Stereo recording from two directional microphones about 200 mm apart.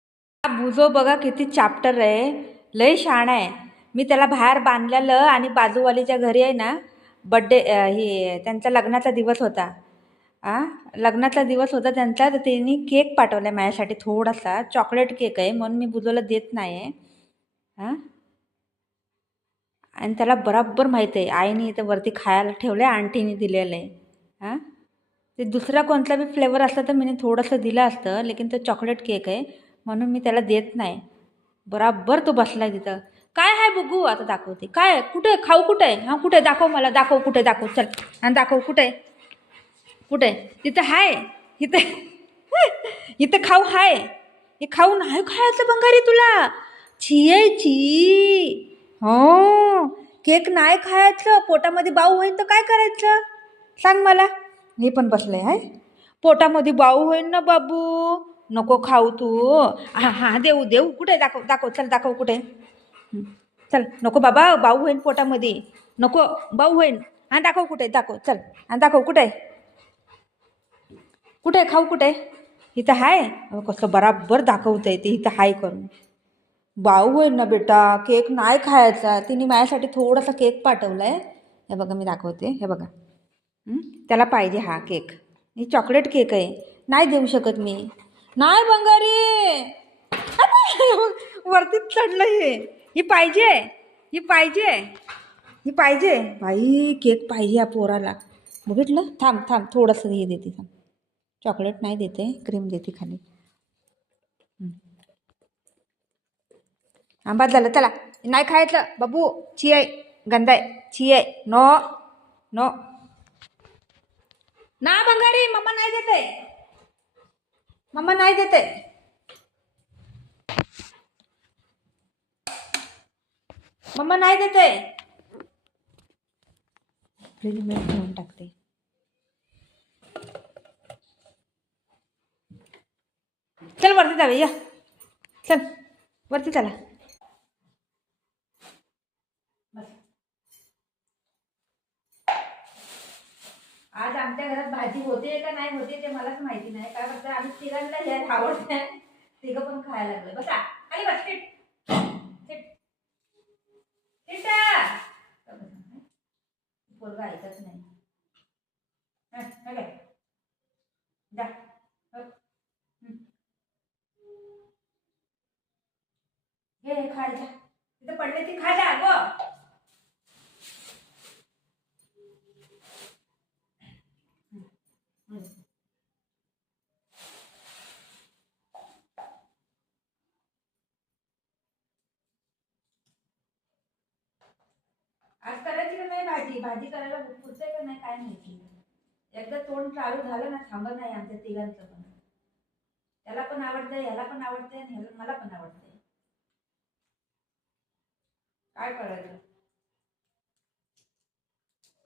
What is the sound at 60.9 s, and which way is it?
A woman's voice, 20° left (ahead or behind).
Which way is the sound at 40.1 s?
Centre (ahead or behind).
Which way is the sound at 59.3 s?
Centre (ahead or behind).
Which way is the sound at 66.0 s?
45° left (ahead or behind).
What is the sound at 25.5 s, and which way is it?
A woman's voice, 5° right (ahead or behind).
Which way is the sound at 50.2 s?
15° right (ahead or behind).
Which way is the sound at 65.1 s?
20° left (ahead or behind).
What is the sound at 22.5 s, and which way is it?
A woman's voice, 5° right (ahead or behind).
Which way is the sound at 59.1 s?
10° left (ahead or behind).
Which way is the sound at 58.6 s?
10° right (ahead or behind).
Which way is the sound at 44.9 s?
10° right (ahead or behind).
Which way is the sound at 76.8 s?
25° right (ahead or behind).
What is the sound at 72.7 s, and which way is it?
A woman's voice, 10° right (ahead or behind).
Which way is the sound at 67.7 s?
20° right (ahead or behind).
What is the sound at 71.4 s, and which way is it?
A woman's voice, 20° left (ahead or behind).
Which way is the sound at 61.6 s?
5° left (ahead or behind).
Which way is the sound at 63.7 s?
10° right (ahead or behind).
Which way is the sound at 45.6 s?
10° right (ahead or behind).